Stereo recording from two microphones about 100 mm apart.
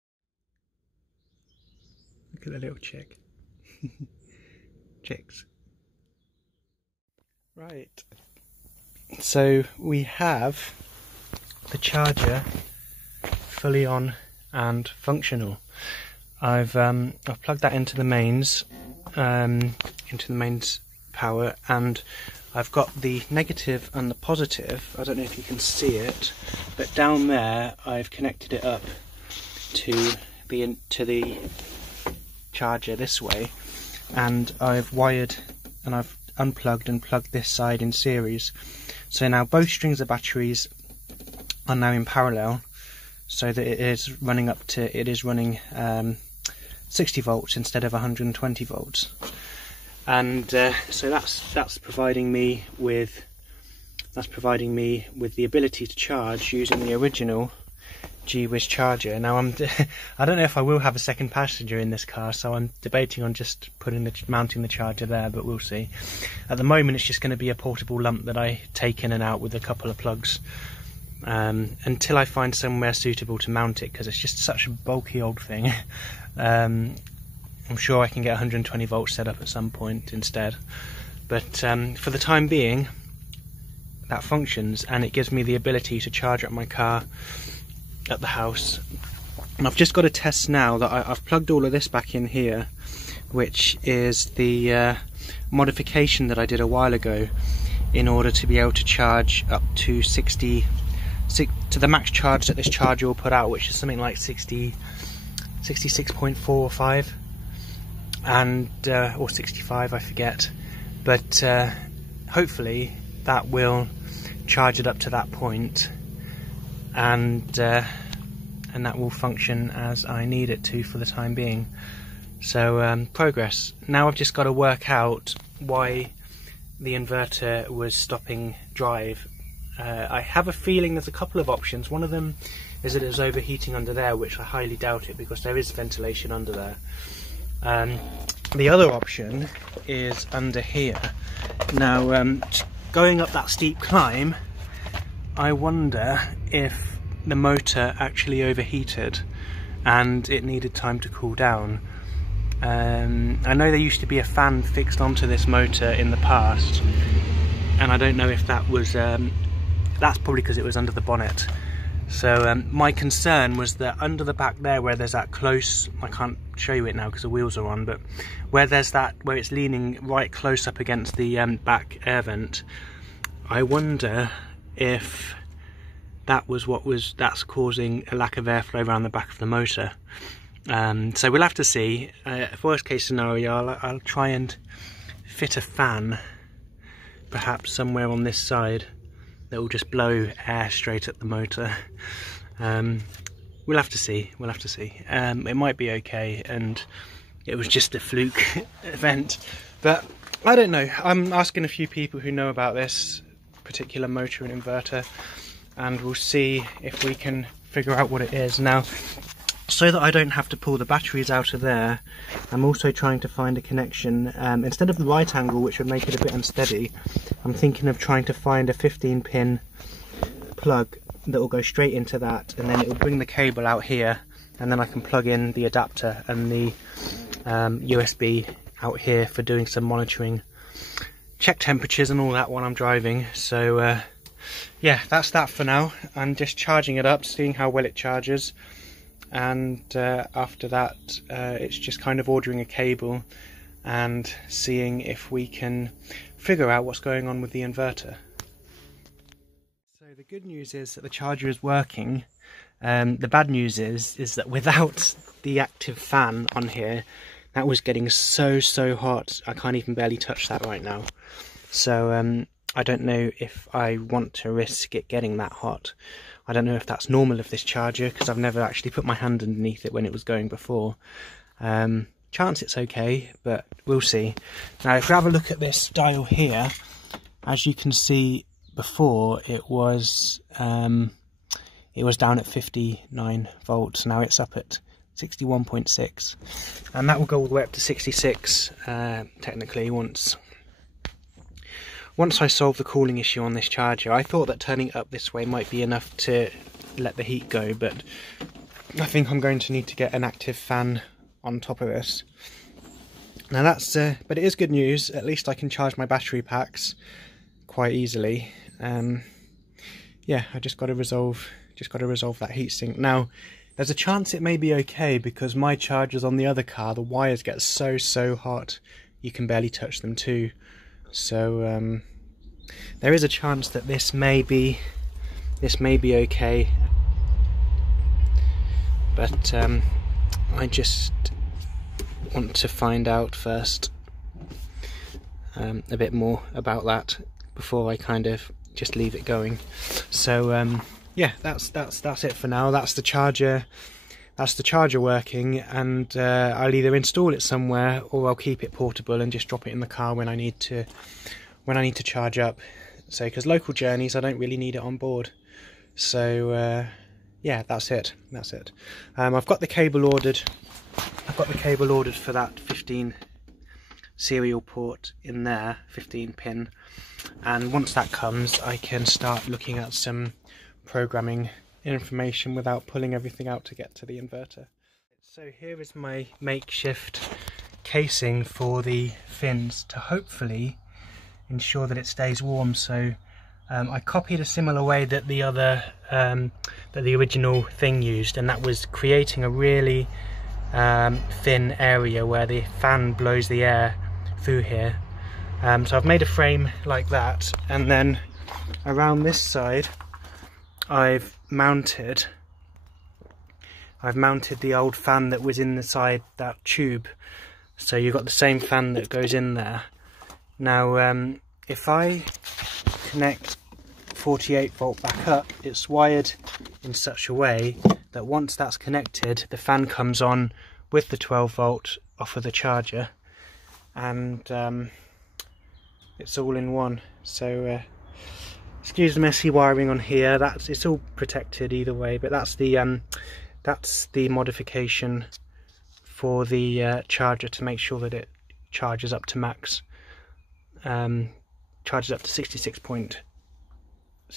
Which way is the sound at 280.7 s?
75° left (ahead or behind).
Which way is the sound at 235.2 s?
5° left (ahead or behind).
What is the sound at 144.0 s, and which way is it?
Speech, 35° left (ahead or behind).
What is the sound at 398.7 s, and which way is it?
Speech, 30° right (ahead or behind).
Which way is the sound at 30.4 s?
Centre (ahead or behind).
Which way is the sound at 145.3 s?
20° left (ahead or behind).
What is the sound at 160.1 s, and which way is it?
Speech, 25° left (ahead or behind).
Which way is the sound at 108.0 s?
40° left (ahead or behind).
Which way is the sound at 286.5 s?
25° left (ahead or behind).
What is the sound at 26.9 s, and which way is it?
Speech, 10° left (ahead or behind).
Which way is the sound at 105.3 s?
45° left (ahead or behind).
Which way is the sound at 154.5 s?
30° left (ahead or behind).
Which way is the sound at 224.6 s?
30° left (ahead or behind).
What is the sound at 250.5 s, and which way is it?
Speech, 15° right (ahead or behind).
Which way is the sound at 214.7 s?
5° right (ahead or behind).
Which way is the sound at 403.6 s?
25° right (ahead or behind).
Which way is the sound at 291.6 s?
15° left (ahead or behind).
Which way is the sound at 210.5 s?
5° right (ahead or behind).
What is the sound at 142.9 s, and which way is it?
Speech, 35° left (ahead or behind).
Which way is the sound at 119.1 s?
25° left (ahead or behind).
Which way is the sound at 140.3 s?
5° left (ahead or behind).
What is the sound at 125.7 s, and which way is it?
Speech, 20° right (ahead or behind).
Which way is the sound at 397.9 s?
15° left (ahead or behind).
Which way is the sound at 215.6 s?
25° left (ahead or behind).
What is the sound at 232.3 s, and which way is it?
Speech, 15° right (ahead or behind).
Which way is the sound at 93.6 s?
5° left (ahead or behind).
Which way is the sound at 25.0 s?
15° right (ahead or behind).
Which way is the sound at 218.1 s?
15° left (ahead or behind).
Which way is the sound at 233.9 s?
Centre (ahead or behind).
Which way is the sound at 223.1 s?
5° left (ahead or behind).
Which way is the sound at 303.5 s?
Centre (ahead or behind).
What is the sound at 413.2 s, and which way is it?
Speech, 20° right (ahead or behind).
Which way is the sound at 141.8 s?
20° left (ahead or behind).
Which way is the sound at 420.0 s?
5° left (ahead or behind).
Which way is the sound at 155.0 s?
Centre (ahead or behind).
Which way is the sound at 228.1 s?
40° left (ahead or behind).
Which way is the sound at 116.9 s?
15° left (ahead or behind).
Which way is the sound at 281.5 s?
70° left (ahead or behind).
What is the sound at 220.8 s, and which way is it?
Speech, 10° left (ahead or behind).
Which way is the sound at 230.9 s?
20° left (ahead or behind).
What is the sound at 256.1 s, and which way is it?
Speech, 20° right (ahead or behind).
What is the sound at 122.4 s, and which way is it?
Speech, 10° left (ahead or behind).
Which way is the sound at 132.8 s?
35° right (ahead or behind).